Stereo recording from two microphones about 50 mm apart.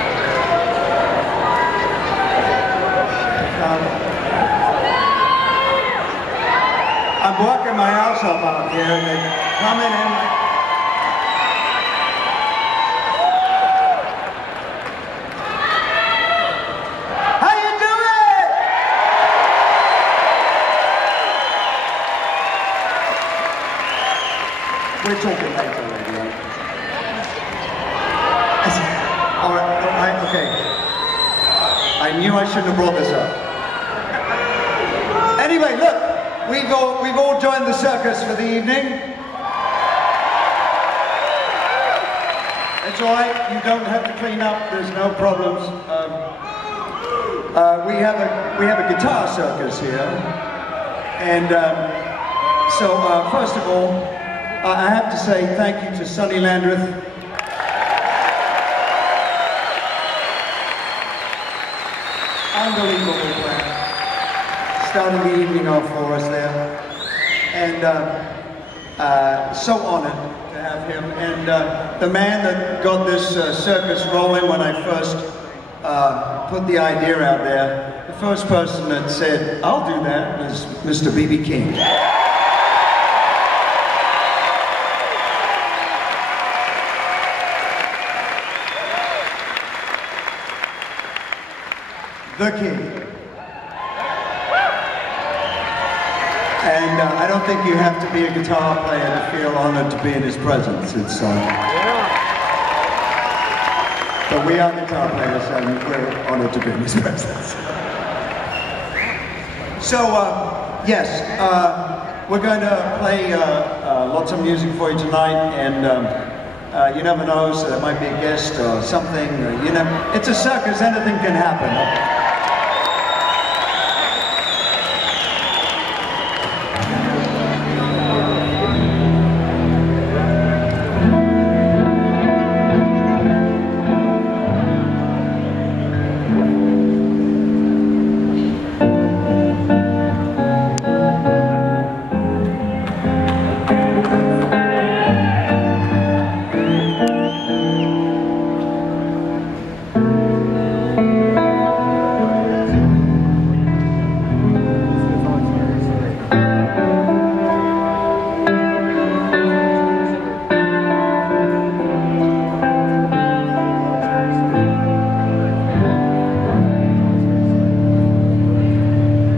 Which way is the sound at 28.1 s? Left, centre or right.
Centre.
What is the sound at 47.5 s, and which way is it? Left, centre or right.
A man's voice, centre.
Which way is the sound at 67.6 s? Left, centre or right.
Centre.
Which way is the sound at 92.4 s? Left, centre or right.
Centre.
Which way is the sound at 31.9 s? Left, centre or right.
Left.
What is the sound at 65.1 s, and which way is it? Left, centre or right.
A man's voice, centre.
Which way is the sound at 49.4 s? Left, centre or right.
Centre.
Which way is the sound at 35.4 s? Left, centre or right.
Centre.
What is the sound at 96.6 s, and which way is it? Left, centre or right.
A man's voice, centre.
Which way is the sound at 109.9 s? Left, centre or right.
Centre.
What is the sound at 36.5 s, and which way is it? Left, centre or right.
A man's voice, centre.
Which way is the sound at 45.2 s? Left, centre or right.
Centre.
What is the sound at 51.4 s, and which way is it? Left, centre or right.
A man's voice, centre.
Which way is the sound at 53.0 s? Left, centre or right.
Centre.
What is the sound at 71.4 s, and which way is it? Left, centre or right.
A man's voice, centre.